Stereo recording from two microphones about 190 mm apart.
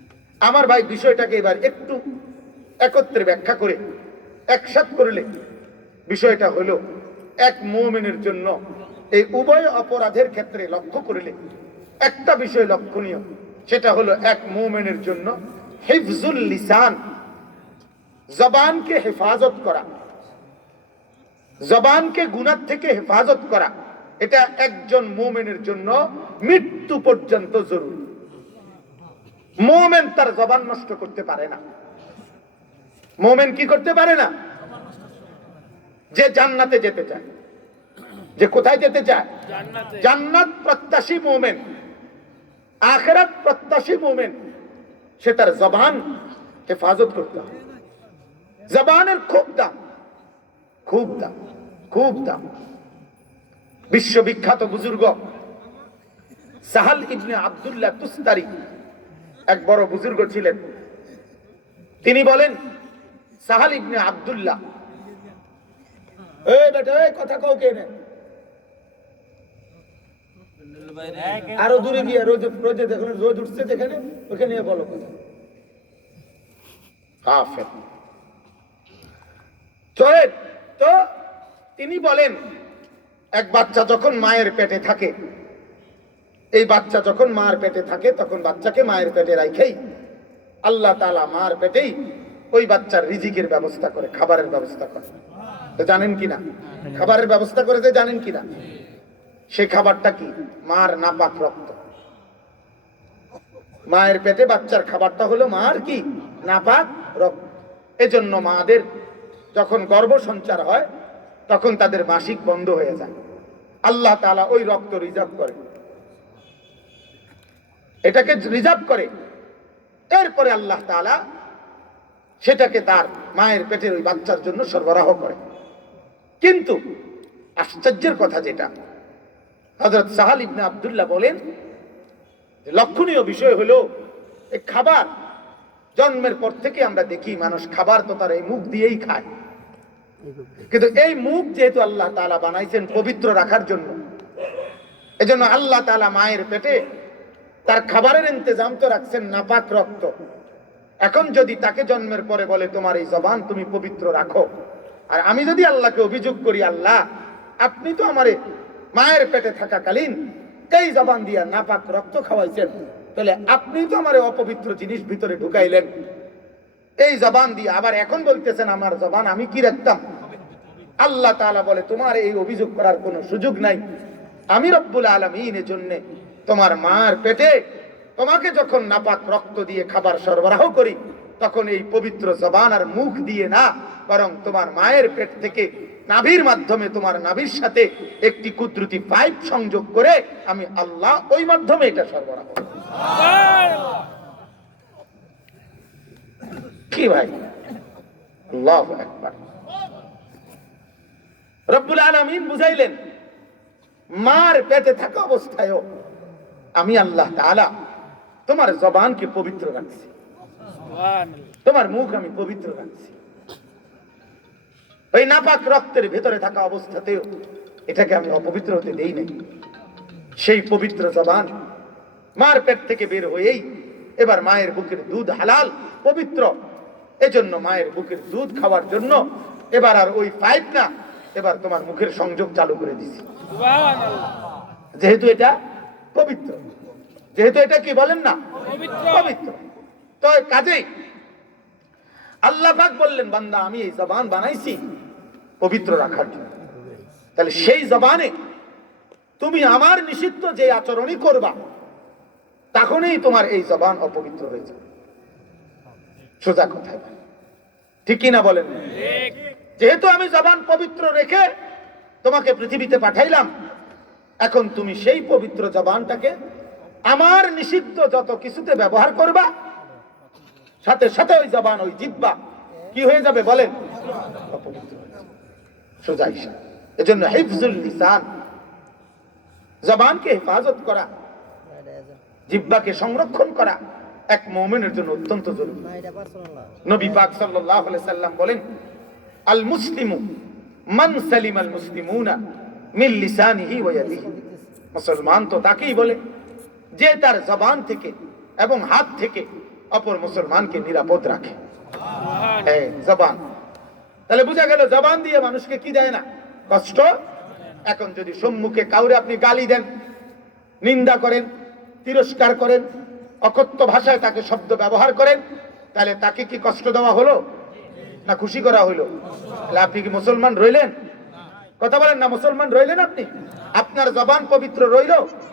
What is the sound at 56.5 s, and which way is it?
A man's voice, 45° right (ahead or behind).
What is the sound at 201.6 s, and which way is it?
A man's voice, 45° right (ahead or behind).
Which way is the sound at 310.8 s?
45° right (ahead or behind).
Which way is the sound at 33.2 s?
45° right (ahead or behind).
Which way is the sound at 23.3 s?
45° right (ahead or behind).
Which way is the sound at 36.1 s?
45° right (ahead or behind).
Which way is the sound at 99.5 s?
45° right (ahead or behind).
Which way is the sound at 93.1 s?
45° right (ahead or behind).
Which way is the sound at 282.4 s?
45° right (ahead or behind).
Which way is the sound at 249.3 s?
45° right (ahead or behind).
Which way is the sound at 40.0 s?
45° right (ahead or behind).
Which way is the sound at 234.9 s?
45° right (ahead or behind).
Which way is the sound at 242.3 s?
45° right (ahead or behind).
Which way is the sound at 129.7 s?
45° right (ahead or behind).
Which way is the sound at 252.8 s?
45° right (ahead or behind).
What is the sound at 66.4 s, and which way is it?
A man's voice, 5° left (ahead or behind).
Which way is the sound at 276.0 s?
45° right (ahead or behind).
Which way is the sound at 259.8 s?
45° right (ahead or behind).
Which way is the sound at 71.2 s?
15° right (ahead or behind).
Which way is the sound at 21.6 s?
45° right (ahead or behind).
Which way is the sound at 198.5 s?
45° right (ahead or behind).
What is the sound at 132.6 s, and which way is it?
A man's voice, 45° right (ahead or behind).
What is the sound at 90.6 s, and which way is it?
A man's voice, 45° right (ahead or behind).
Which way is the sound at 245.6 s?
45° right (ahead or behind).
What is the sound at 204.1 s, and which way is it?
A man's voice, 40° right (ahead or behind).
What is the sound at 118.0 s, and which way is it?
A man's voice, 45° right (ahead or behind).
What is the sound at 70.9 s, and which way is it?
Speech, 5° right (ahead or behind).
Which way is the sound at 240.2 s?
40° right (ahead or behind).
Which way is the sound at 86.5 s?
45° right (ahead or behind).